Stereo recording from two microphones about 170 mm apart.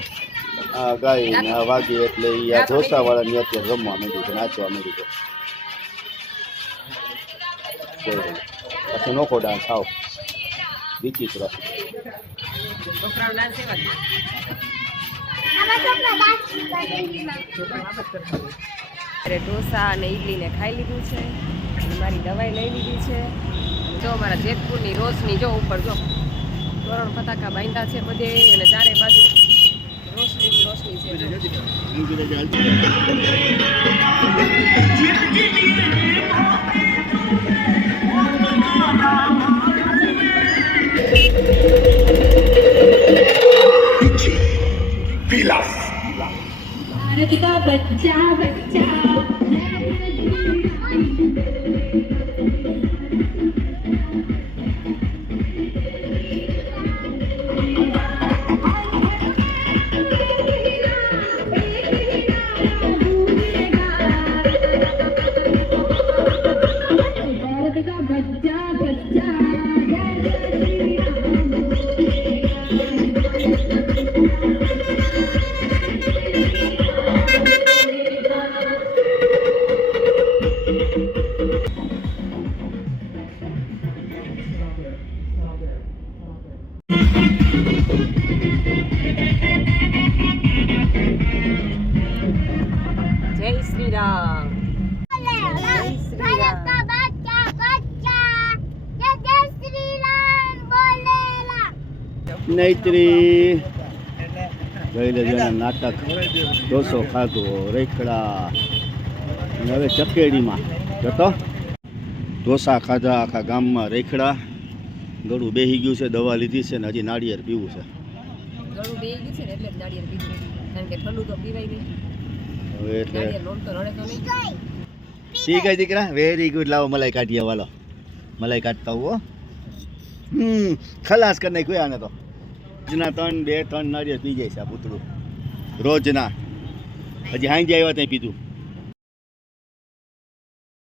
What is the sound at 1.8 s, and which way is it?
Speech, 35° left (ahead or behind).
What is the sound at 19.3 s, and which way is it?
Speech, 10° left (ahead or behind).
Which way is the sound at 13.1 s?
70° right (ahead or behind).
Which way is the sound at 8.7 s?
35° left (ahead or behind).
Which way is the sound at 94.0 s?
5° right (ahead or behind).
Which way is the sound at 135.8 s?
5° right (ahead or behind).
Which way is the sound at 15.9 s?
20° right (ahead or behind).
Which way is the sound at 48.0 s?
50° right (ahead or behind).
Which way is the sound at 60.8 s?
60° right (ahead or behind).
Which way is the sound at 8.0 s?
35° left (ahead or behind).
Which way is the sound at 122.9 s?
5° right (ahead or behind).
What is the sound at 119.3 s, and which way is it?
Speech, 10° right (ahead or behind).